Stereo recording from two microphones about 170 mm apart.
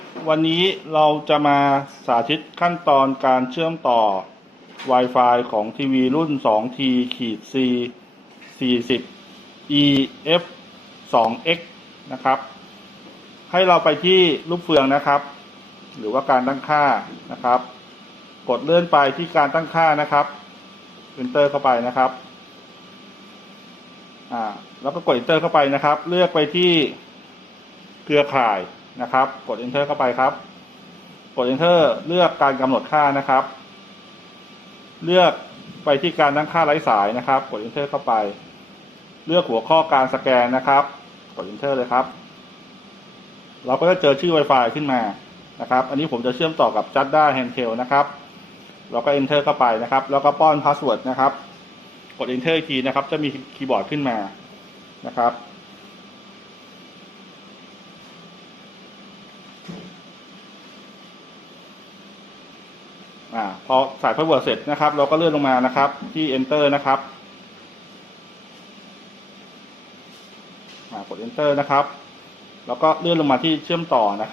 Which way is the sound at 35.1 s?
10° left (ahead or behind).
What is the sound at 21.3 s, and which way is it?
A man's voice, 15° left (ahead or behind).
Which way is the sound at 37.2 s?
10° left (ahead or behind).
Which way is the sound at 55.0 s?
20° left (ahead or behind).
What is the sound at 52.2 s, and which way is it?
A man's voice, centre (ahead or behind).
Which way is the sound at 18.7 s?
15° left (ahead or behind).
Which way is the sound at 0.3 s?
5° left (ahead or behind).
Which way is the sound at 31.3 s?
15° left (ahead or behind).